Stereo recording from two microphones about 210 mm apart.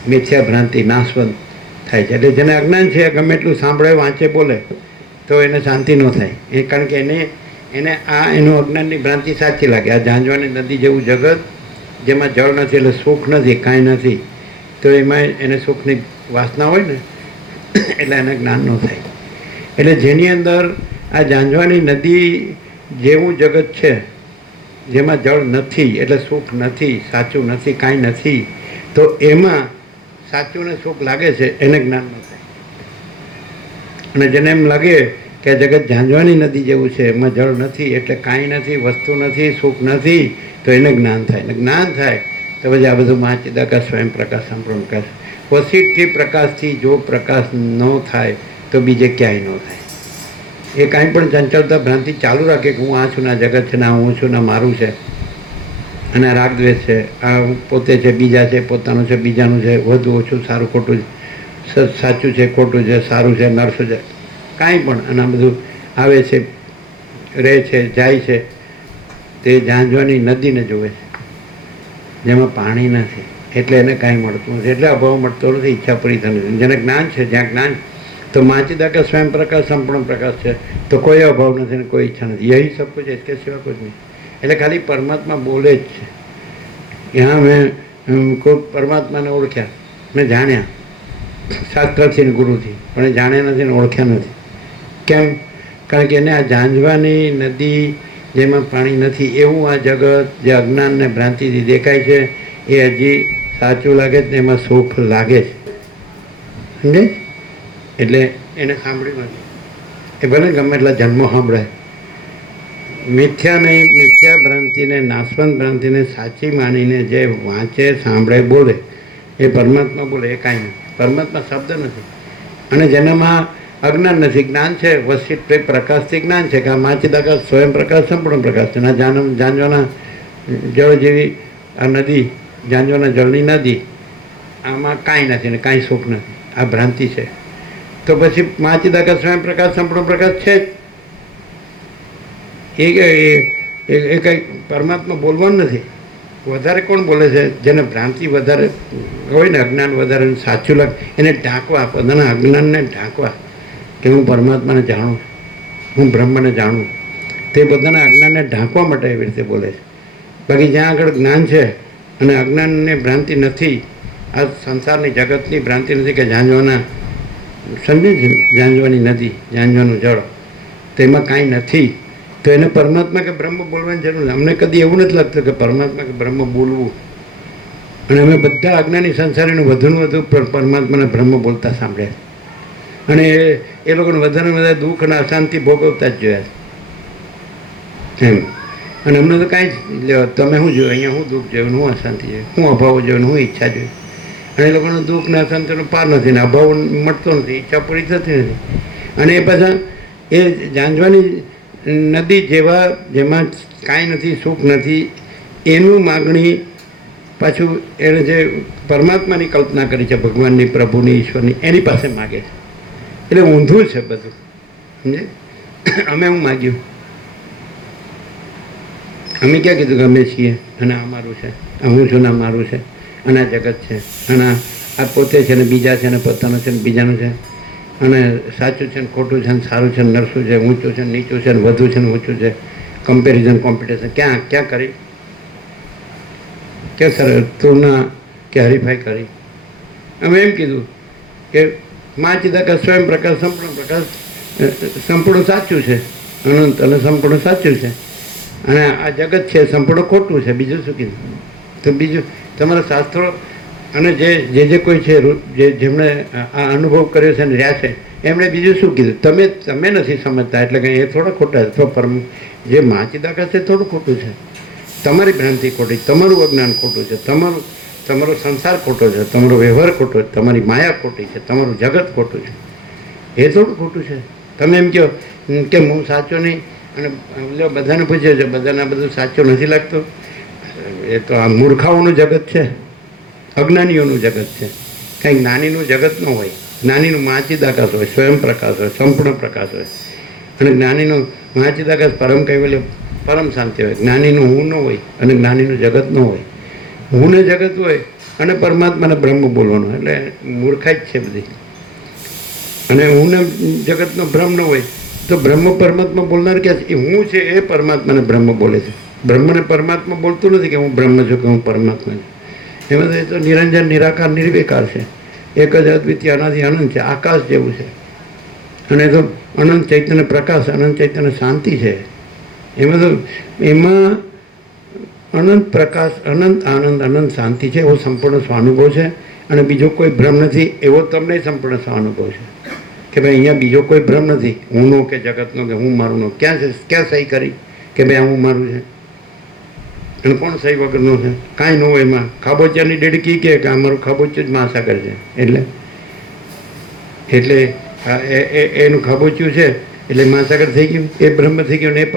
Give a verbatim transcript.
મિથ્યા ભ્રાંતિ નાશવંત થાય છે. એટલે જેને અજ્ઞાન છે ગમે એટલું સાંભળે વાંચે બોલે તો એને શાંતિ ન થાય. એ કારણ કે એને એને આ એનું અજ્ઞાનની ભ્રાંતિ સાચી લાગે. આ ઝાંઝવાની નદી જેવું જગત જેમાં જળ નથી એટલે સુખ નથી, કાંઈ નથી, તો એમાં એને સુખની વાસના હોય ને એટલે એને જ્ઞાન ન થાય. એટલે જેની અંદર આ ઝાંઝવાની નદી જેવું જગત છે જેમાં જળ નથી એટલે સુખ નથી, સાચું નથી, કાંઈ નથી, તો એમાં સાચું ને સુખ લાગે છે એને જ્ઞાન ન થાય. અને જેને એમ લાગે કે આ જગત ઝાંઝવાની નદી જેવું છે, એમાં જળ નથી એટલે કાંઈ નથી, વસ્તુ નથી, સુખ નથી, તો એને જ્ઞાન થાય. ને જ્ઞાન થાય તો પછી આ બધું મા ચિદાકાશ સ્વયં પ્રકાશ સંપૂર્ણ પ્રકાશ વસીઠથી પ્રકાશથી જો પ્રકાશ ન થાય તો બીજે ક્યાંય ન થાય. એ કાંઈ પણ ચંચળતા ભ્રાંતિ ચાલુ રાખે કે હું આ છું, ના જગત છે, ના હું છું, ના મારું છે, અને આ રાગદ્વેષ છે, આ પોતે છે, બીજા છે, પોતાનું છે, બીજાનું છે, વધુ ઓછું, સારું ખોટું, સાચું છે, ખોટું છે, સારું છે, નરસું છે, કાંઈ પણ, અને આ બધું આવે છે, રહે છે, જાય છે, તે ઝાંઝવાની નદીને જોવે છે જેમાં પાણી નથી એટલે એને કાંઈ મળતું નથી, એટલે અભાવ મળતો નથી, ઈચ્છા પૂરી થતી નથી. જેને જ્ઞાન છે, જ્યાં જ્ઞાન તો માચિદાકાશ સ્વયં પ્રકાશ સંપૂર્ણ પ્રકાશ છે તો કોઈ અભાવ નથી ને કોઈ ઈચ્છા નથી. યહી સબ કુછ इसके सिवा कुछ नहीं. એટલે ખાલી પરમાત્મા બોલે જ છે કે હા મેં કોઈ પરમાત્માને ઓળખ્યા, મેં જાણ્યા શાસ્ત્રથી ને ગુરુથી, પણ એ જાણ્યા નથી ને ઓળખ્યા નથી. કેમ? કારણ કે એને આ ઝાંઝવાની નદી જેમાં પાણી નથી એવું આ જગત જે અજ્ઞાનને ભ્રાંતિથી દેખાય છે એ હજી સાચું લાગે છે ને એમાં સુખ લાગે છે. સમજે? એટલે એને સાંભળ્યું નથી. એ ભલે ગમે એટલા જન્મો સાંભળાય, મિથ્યાને મિથ્યા ભ્રાંતિને નાશવંત ભ્રાંતિને સાચી માનીને જે વાંચે, સાંભળે, બોલે એ પરમાત્મા બોલે એ કાંઈ નથી. પરમાત્મા શબ્દ નથી. અને જેનામાં અજ્ઞાન નથી, જ્ઞાન છે, વસીઠ પ્રકાશથી જ્ઞાન છે કે આ માચિદાકાશ સ્વયં પ્રકાશ સંપૂર્ણ પ્રકાશ છે. ના જાન ઝાંઝવાના જળ જેવી આ નદી, ઝાંઝવાના જળની નદી, આમાં કાંઈ નથી ને કાંઈ સુખ નથી, આ ભ્રાંતિ છે. તો પછી માચિદાકાશ સ્વયં પ્રકાશ સંપૂર્ણ પ્રકાશ છે જ. એ એ કંઈ પરમાત્મા બોલવાનું નથી. વધારે કોણ બોલે છે? જેને ભ્રાંતિ વધારે હોય ને, અજ્ઞાન વધારે સાચું લાગે એને ઢાંકવા, પોતાના અજ્ઞાનને ઢાંકવા કે હું પરમાત્માને જાણું, હું બ્રહ્મને જાણું, તે પોતાના અજ્ઞાનને ઢાંકવા માટે એવી રીતે બોલે છે. બાકી જ્યાં આગળ જ્ઞાન છે અને અજ્ઞાનની ભ્રાંતિ નથી, આ સંસારની જગતની ભ્રાંતિ નથી કે ઝાંઝવાના સમજે છે, ઝાંઝવાની નદી, ઝાંઝવાનું જળ, તેમાં કાંઈ નથી, તો એને પરમાત્મા કે બ્રહ્મ બોલવાની જરૂર નથી. અમને કદી એવું નથી લાગતું કે પરમાત્મા કે બ્રહ્મ બોલવું અને અમે બધા અજ્ઞાની સંસારીનું વધુને વધુ પરમાત્માના બ્રહ્મ બોલતા સાંભળ્યા અને એ લોકોને વધારે વધારે દુઃખ અને અશાંતિ ભોગવતા જ જોયા એમ. અને અમને તો કાંઈ જ લેવા, તમે શું જોયું અહીંયા, હું દુઃખ જોયું, હું અશાંતિ જોયું, હું અભાવ જોયું, હું ઈચ્છા જોઈ. અને એ લોકોનો દુઃખ ને અશાંતિનો પાર નથી ને અભાવ મળતો નથી, ઈચ્છા પૂરી થતી નથી. અને એ પાછા એ ઝાંઝવાની નદી જેવા જેમાં કાંઈ નથી, સુખ નથી, એનું માગણી પાછું એણે જે પરમાત્માની કલ્પના કરી છે, ભગવાનની, પ્રભુની, ઈશ્વરની, એની પાસે માગે છે. એટલે ઊંધું છે બધું, સમજે. અમે હું માગ્યું, અમે ક્યાં કીધું કે અમે છીએ અને આ મારું છે, આ હું છું ને આ મારું છે, અને આ જગત છે, અને આ પોતે છે ને બીજા છે ને પોતાનું છે ને બીજાનું છે, અને સાચું છે ને ખોટું છે ને સારું છે ને નરસું છે, ઊંચું છે ને નીચું છે ને વધુ છે ને ઊંચું છે, કમ્પેરિઝન કોમ્પિટિશન ક્યાં ક્યાં કરી, કે સર તુલના કે હરીફાઈ કરી. અમે એમ કીધું કે મા ચિદાકાશ સ્વયં પ્રકાશ સંપૂર્ણ પ્રકાશ સંપૂર્ણ સાચું છે, અનંત અને સંપૂર્ણ સાચું છે, અને આ જગત છે સંપૂર્ણ ખોટું છે. બીજું શું કીધું? તો બીજું તમારા શાસ્ત્રો અને જે જે જે કોઈ છે જે જેમણે આ અનુભવ કર્યો છે અને રહ્યા છે એમણે બીજું શું કીધું? તમે તમે નથી સમજતા એટલે કંઈ એ થોડા ખોટા અથવા પરમ જે મા ચિદાકાશ છે થોડું ખોટું છે, તમારી ભ્રાંતિ ખોટી, તમારું અજ્ઞાન ખોટું છે, તમારું તમારો સંસાર ખોટો છે, તમારો વ્યવહાર ખોટો છે, તમારી માયા ખોટી છે, તમારું જગત ખોટું છે, એ થોડું ખોટું છે. તમે એમ કહો કે હું સાચો નહીં અને એટલે બધાને પૂછ્યું છે, બધાને બધું સાચું નથી લાગતું, એ તો આ મૂર્ખાઓનું જગત છે, અજ્ઞાનીઓનું જગત છે. કંઈ જ્ઞાનીનું જગત ન હોય, જ્ઞાનીનું મા ચિદાકાશ હોય, સ્વયં પ્રકાશ હોય, સંપૂર્ણ પ્રકાશ હોય, અને જ્ઞાનીનું મા ચિદાકાશ પરમ કૈવલ્ય પરમ શાંતિ હોય. જ્ઞાનીનું હું ન હોય અને જ્ઞાનીનું જગત ન હોય, હું ને જગત હોય અને પરમાત્માને બ્રહ્મ બોલવાનો, એટલે મૂર્ખાઈ જ છે બધી. અને હું ને જગતનો ભ્રમ ન હોય તો બ્રહ્મ પરમાત્મા બોલનાર કે હું છે એ પરમાત્માને બ્રહ્મ બોલે છે. બ્રહ્મને પરમાત્મા બોલતું નથી કે હું બ્રહ્મ છું કે હું પરમાત્મા છું. એમાં તો એ તો નિરંજન, નિરાકાર, નિર્વિકાર છે, એક જ અદ્વિતીય અનાદિ અનંત છે, આકાશ જેવું છે. અને તો અનંત ચૈતન્ય પ્રકાશ, અનંત ચૈતન્ય શાંતિ છે. એમાં તો એમાં અનંત પ્રકાશ, અનંત આનંદ, અનંત શાંતિ છે, એવો સંપૂર્ણ સ્વાનુભવ છે. અને બીજો કોઈ ભ્રમ નથી એવો તમને સંપૂર્ણ સ્વાનુભવ છે કે ભાઈ અહીંયા બીજો કોઈ ભ્રમ નથી, હુંનો કે જગતનો કે હું મારુંનો. ક્યાં છે? ક્યાં સહી કરી કે ભાઈ હું મારું છે? અને કોણ સહી વગરનો છે? કાંઈ ન હોય. એમાં ખાબોચિયાની ડેડકી કે અમારું ખાબોચિયું જ મહાસાગર છે. એટલે એટલે એનું ખાબોચિયું છે એટલે મહાસાગર થઈ ગયું, એ બ્રહ્મ થઈ ગયું ને એ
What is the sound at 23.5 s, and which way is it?
A man's voice, 55° right (ahead or behind).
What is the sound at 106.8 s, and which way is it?
A man's voice, 50° right (ahead or behind).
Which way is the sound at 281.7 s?
50° right (ahead or behind).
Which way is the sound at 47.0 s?
55° right (ahead or behind).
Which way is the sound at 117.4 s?
45° right (ahead or behind).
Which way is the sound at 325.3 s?
50° right (ahead or behind).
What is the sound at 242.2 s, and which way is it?
A man's voice, 50° right (ahead or behind).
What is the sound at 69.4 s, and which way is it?
Speech, 50° right (ahead or behind).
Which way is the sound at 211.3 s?
50° right (ahead or behind).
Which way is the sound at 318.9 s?
55° right (ahead or behind).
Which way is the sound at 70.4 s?
50° right (ahead or behind).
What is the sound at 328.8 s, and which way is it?
A man's voice, 50° right (ahead or behind).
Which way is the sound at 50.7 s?
55° right (ahead or behind).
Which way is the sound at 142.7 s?
55° right (ahead or behind).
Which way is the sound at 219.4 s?
50° right (ahead or behind).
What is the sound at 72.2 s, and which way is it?
A man's voice, 50° right (ahead or behind).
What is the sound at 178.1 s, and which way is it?
A man's voice, 55° right (ahead or behind).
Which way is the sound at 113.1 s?
55° right (ahead or behind).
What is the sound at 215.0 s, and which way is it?
A man's voice, 45° right (ahead or behind).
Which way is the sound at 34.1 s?
55° right (ahead or behind).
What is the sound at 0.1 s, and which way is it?
A man's voice, 50° right (ahead or behind).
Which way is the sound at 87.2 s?
55° right (ahead or behind).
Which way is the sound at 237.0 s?
50° right (ahead or behind).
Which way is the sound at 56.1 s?
50° right (ahead or behind).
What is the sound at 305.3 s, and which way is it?
A man's voice, 50° right (ahead or behind).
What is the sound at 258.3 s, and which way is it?
A man's voice, 45° right (ahead or behind).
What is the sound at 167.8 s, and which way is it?
A man's voice, 50° right (ahead or behind).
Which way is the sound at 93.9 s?
50° right (ahead or behind).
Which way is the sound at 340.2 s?
50° right (ahead or behind).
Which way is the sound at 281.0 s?
50° right (ahead or behind).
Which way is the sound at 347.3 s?
50° right (ahead or behind).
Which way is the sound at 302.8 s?
50° right (ahead or behind).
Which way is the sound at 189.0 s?
50° right (ahead or behind).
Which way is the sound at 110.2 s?
50° right (ahead or behind).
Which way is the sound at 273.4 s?
45° right (ahead or behind).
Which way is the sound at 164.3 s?
45° right (ahead or behind).